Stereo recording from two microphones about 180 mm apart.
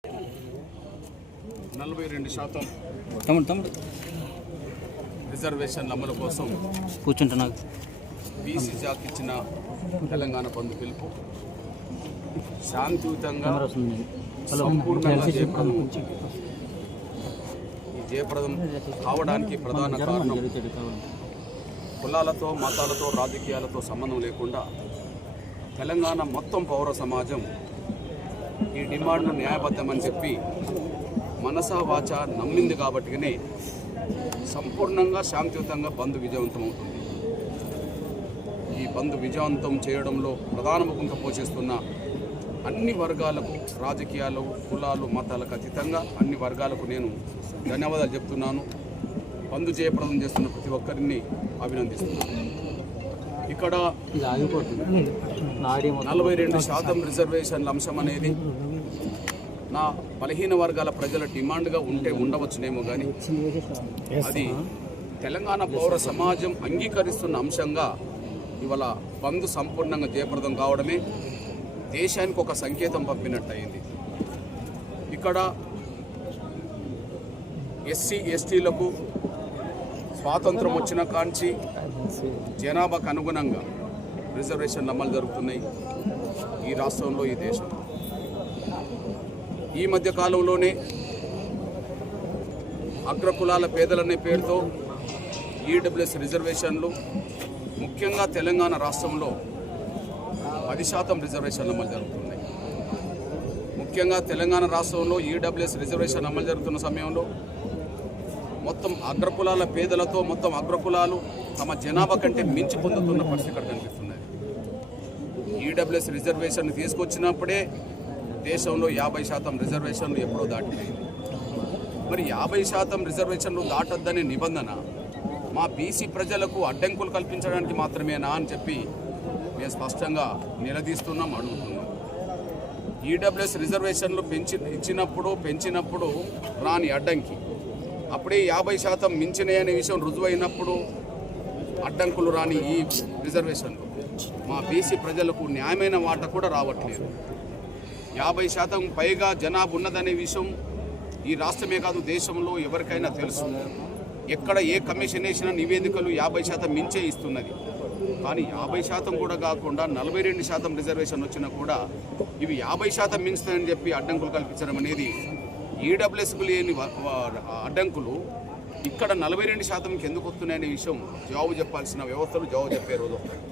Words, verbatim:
నలభై రెండు శాతం తమ్ముడు తమ్ముడు రిజర్వేషన్ల అమలు కోసం కూర్చుంటున్నా బీసీ జాతికి ఇచ్చిన తెలంగాణ బంధు పిలుపు శాంతియుతంగా సంపూర్ణంగా జయప్రదం ఈ జయప్రదం కావడానికి ప్రధాన కారణం కులాలతో మతాలతో రాజకీయాలతో సంబంధం లేకుండా తెలంగాణ మొత్తం పౌర సమాజం ఈ డిమాండ్ను న్యాయబద్ధమని చెప్పి మనసా వాచ నమ్మింది కాబట్టినే సంపూర్ణంగా శాంతియుతంగా బంద్ విజయవంతమవుతుంది. ఈ బంద్ విజయవంతం చేయడంలో ప్రధాన భూమిక పోషిస్తున్న అన్ని వర్గాలకు రాజకీయాలు కులాలు మతాలకు అతీతంగా అన్ని వర్గాలకు నేను ధన్యవాదాలు చెప్తున్నాను. బంద్ జయప్రదం చేస్తున్న ప్రతి ఒక్కరిని అభినందిస్తున్నాను. ఇక్కడ నలభై రెండు శాతం రిజర్వేషన్ల అంశం అనేది నా బలహీన వర్గాల ప్రజల డిమాండ్గా ఉంటే ఉండవచ్చునేమో కానీ అది తెలంగాణ పౌర సమాజం అంగీకరిస్తున్న అంశంగా ఇవాళ బంద్ సంపూర్ణంగా జయప్రదం కావడమే దేశానికి ఒక సంకేతం పంపినట్టు అయింది. ఇక్కడ ఎస్సీ ఎస్టీలకు స్వాతంత్రం వచ్చిన కాంచి జనాభాకు అనుగుణంగా రిజర్వేషన్లు అమలు జరుగుతున్నాయి ఈ రాష్ట్రంలో ఈ దేశంలో. ఈ మధ్య కాలంలోనే అగ్రకులాల పేదలనే పేరుతో ఈడబ్ల్యూఎస్ రిజర్వేషన్లు ముఖ్యంగా తెలంగాణ రాష్ట్రంలో పది శాతం రిజర్వేషన్లు అమలు జరుగుతున్నాయి. ముఖ్యంగా తెలంగాణ రాష్ట్రంలో ఈడబ్ల్యూఎస్ రిజర్వేషన్ అమలు జరుగుతున్న సమయంలో మొత్తం అగ్రకులాల పేదలతో మొత్తం అగ్రకులాలు తమ జనాభా కంటే మించి పొందుతున్న పరిస్థితి ఇక్కడ కనిపిస్తున్నది. ఈడబ్ల్యూఎస్ రిజర్వేషన్ తీసుకొచ్చినప్పుడే దేశంలో యాభై శాతం రిజర్వేషన్లు ఎప్పుడో దాటిపోయింది. మరి యాభై శాతం రిజర్వేషన్లు దాటొద్దనే నిబంధన మా బీసీ ప్రజలకు అడ్డంకులు కల్పించడానికి మాత్రమేనా అని చెప్పి మేము స్పష్టంగా నిలదీస్తున్నాం, అడుగుతున్నాం. ఈడబ్ల్యూఎస్ రిజర్వేషన్లు పెంచి ఇచ్చినప్పుడు పెంచినప్పుడు రాని అడ్డంకి అప్పుడే యాభై శాతం మించినాయనే విషయం రుజువైనప్పుడు అడ్డంకులు రాని ఈ రిజర్వేషన్లు మా బీసీ ప్రజలకు న్యాయమైన వాట కూడా రావట్లేదు. యాభై శాతం పైగా జనాభా ఉన్నదనే విషయం ఈ రాష్ట్రమే కాదు దేశంలో ఎవరికైనా తెలుసు. ఎక్కడ ఏ కమిషన్ వేసిన నివేదికలు యాభై శాతం మించే ఇస్తున్నది. కానీ యాభై శాతం కూడా కాకుండా నలభై రెండు శాతం రిజర్వేషన్ వచ్చినా కూడా ఇవి యాభై శాతం మించుతాయని చెప్పి అడ్డంకులు కల్పించడం అనేది ఈడబ్ల్యూఎస్కు లేని అడ్డంకులు ఇక్కడ నలభై రెండు శాతంకి ఎందుకు వస్తున్నాయనే విషయం జవాబు చెప్పాల్సిన వ్యవస్థలు జవాబు చెప్పే రోజు.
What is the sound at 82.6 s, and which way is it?
Speech, centre (ahead or behind).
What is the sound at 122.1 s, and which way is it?
Speech, centre (ahead or behind).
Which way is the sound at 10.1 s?
15° left (ahead or behind).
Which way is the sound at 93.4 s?
Centre (ahead or behind).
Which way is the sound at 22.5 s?
35° right (ahead or behind).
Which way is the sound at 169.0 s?
5° right (ahead or behind).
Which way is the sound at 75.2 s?
Centre (ahead or behind).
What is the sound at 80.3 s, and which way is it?
Speech, centre (ahead or behind).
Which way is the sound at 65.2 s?
Centre (ahead or behind).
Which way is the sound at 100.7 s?
Centre (ahead or behind).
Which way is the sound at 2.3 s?
Centre (ahead or behind).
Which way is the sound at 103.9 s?
Centre (ahead or behind).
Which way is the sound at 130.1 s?
Centre (ahead or behind).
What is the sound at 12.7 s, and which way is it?
Speech, 10° left (ahead or behind).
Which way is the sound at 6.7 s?
50° left (ahead or behind).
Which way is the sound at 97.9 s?
Centre (ahead or behind).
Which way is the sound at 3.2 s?
55° left (ahead or behind).